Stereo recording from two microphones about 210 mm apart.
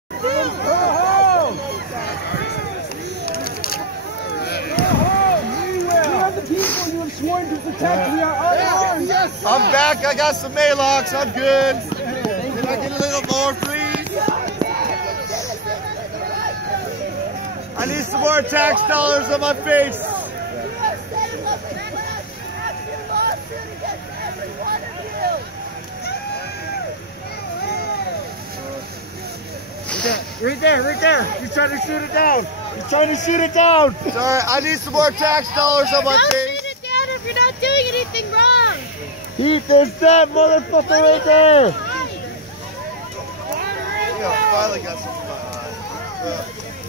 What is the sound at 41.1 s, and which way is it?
Speech, 30° left (ahead or behind).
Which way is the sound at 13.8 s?
40° right (ahead or behind).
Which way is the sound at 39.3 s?
25° left (ahead or behind).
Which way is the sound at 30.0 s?
50° left (ahead or behind).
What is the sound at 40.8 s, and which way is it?
Speech, 55° left (ahead or behind).